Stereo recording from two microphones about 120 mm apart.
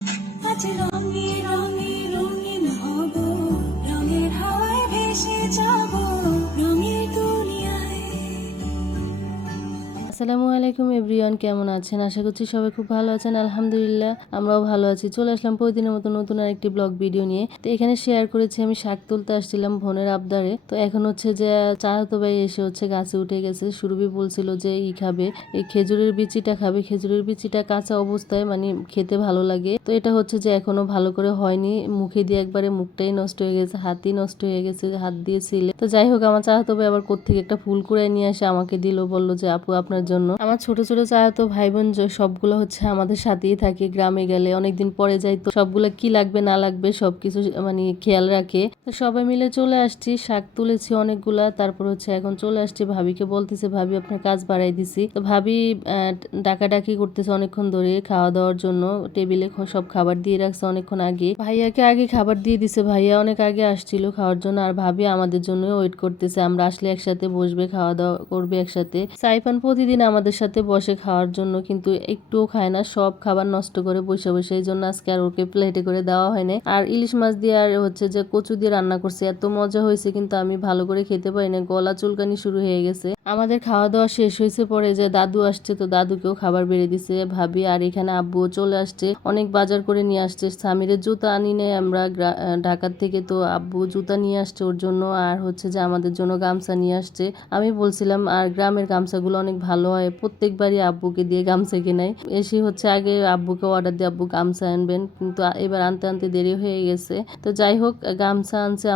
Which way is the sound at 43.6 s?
60° left (ahead or behind).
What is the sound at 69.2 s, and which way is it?
Speech, 70° left (ahead or behind).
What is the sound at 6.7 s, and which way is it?
Music, 60° left (ahead or behind).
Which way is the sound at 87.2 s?
40° left (ahead or behind).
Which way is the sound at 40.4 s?
80° left.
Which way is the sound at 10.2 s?
55° left (ahead or behind).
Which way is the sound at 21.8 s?
45° left (ahead or behind).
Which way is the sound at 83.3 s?
65° left (ahead or behind).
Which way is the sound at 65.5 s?
45° left (ahead or behind).